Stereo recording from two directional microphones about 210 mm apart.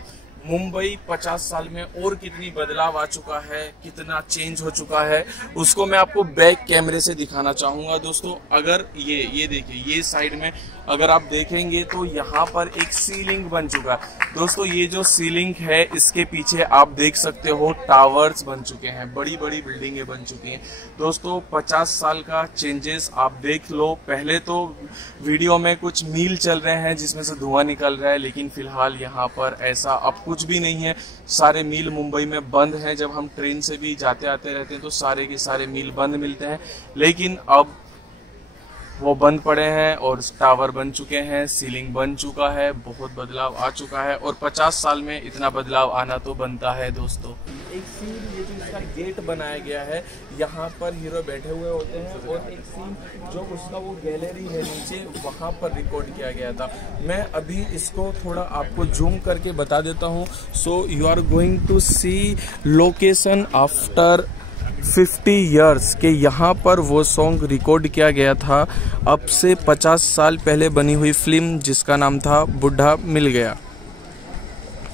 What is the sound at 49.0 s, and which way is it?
A man's voice, 10° left (ahead or behind).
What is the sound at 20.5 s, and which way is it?
A man's voice, 5° right (ahead or behind).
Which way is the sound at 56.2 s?
10° left (ahead or behind).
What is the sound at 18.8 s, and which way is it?
A man's voice, 15° right (ahead or behind).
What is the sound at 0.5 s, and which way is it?
Speech, 5° left (ahead or behind).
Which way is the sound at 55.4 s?
10° left (ahead or behind).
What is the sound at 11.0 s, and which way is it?
Speech, 25° right (ahead or behind).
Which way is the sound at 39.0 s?
10° right (ahead or behind).